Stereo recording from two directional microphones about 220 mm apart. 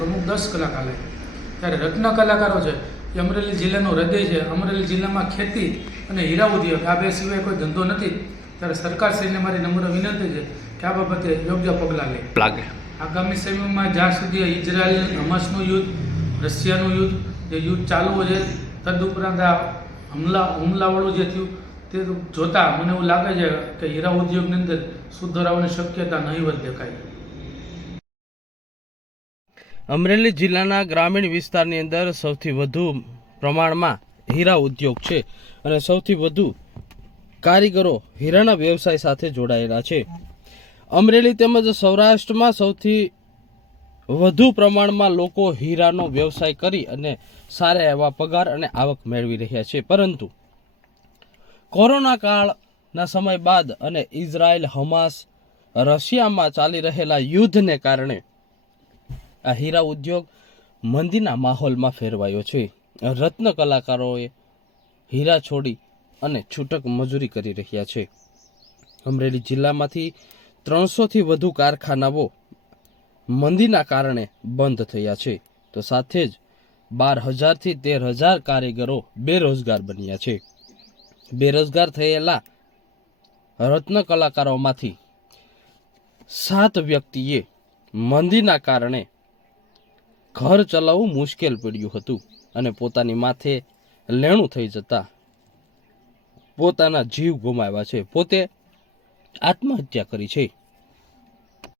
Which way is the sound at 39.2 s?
30° left (ahead or behind).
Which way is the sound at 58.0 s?
70° left (ahead or behind).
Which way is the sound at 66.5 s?
90° left.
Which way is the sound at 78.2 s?
90° left.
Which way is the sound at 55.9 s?
30° left (ahead or behind).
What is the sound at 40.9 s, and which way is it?
Speech, 30° left (ahead or behind).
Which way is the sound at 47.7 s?
90° left.